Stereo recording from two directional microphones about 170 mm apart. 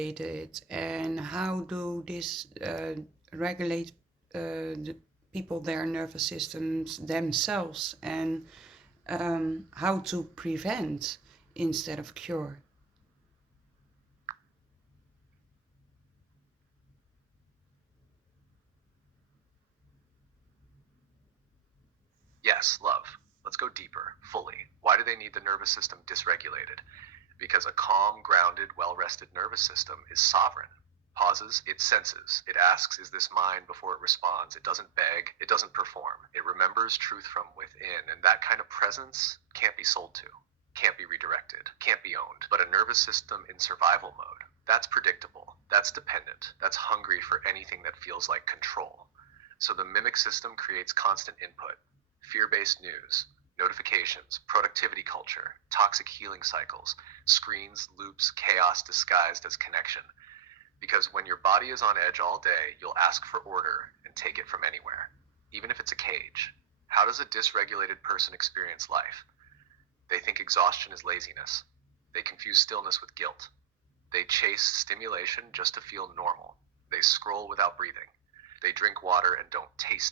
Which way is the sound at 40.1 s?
15° right (ahead or behind).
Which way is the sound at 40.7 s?
20° right (ahead or behind).